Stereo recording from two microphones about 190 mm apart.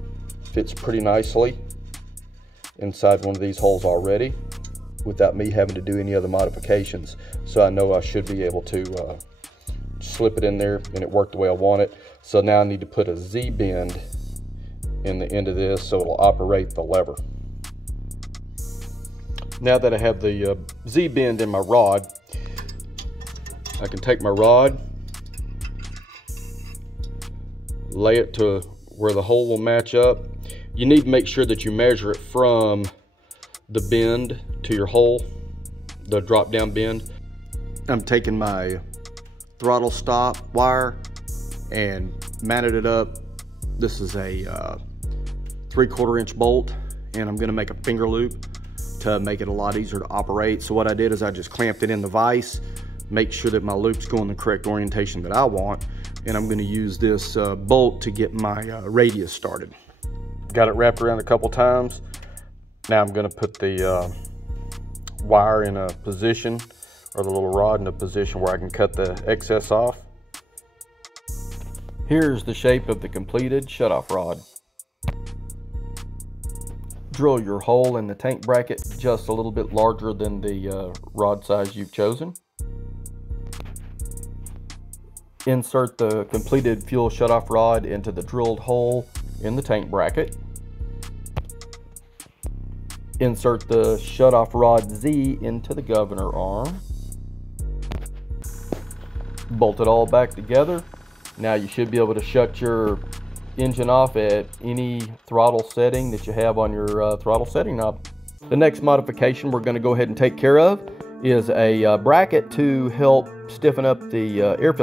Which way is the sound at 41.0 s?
Centre (ahead or behind).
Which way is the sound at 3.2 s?
Centre (ahead or behind).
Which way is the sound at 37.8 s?
15° right (ahead or behind).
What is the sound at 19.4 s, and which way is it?
Speech, centre (ahead or behind).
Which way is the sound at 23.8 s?
Centre (ahead or behind).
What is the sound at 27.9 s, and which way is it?
Speech, centre (ahead or behind).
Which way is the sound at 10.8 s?
Centre (ahead or behind).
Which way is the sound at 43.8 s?
20° right (ahead or behind).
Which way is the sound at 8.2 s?
Centre (ahead or behind).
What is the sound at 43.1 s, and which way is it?
Music, centre (ahead or behind).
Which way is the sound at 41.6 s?
15° right (ahead or behind).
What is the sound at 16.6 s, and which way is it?
Speech, centre (ahead or behind).